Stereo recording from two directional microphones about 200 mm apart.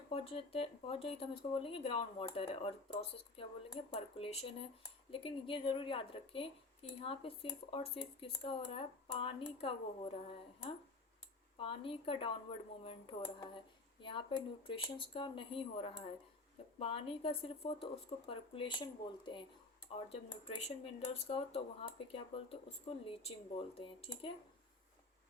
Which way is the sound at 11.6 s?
25° left (ahead or behind).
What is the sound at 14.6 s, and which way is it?
Speech, 25° left (ahead or behind).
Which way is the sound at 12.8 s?
25° left (ahead or behind).